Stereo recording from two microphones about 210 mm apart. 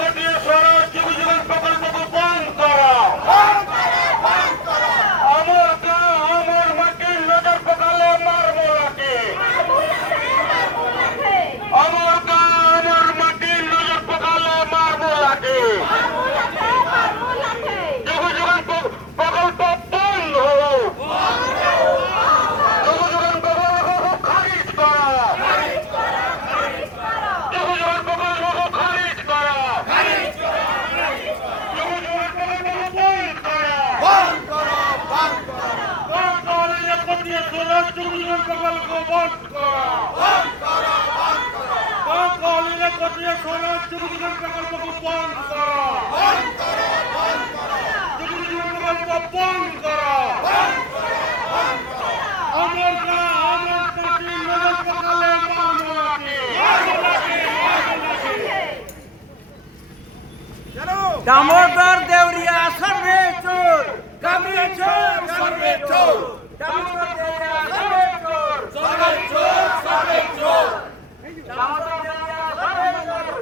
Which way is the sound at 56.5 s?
40° right (ahead or behind).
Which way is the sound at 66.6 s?
10° right (ahead or behind).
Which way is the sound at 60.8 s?
10° right (ahead or behind).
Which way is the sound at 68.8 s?
30° right (ahead or behind).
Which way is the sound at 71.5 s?
10° right (ahead or behind).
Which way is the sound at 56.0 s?
Centre (ahead or behind).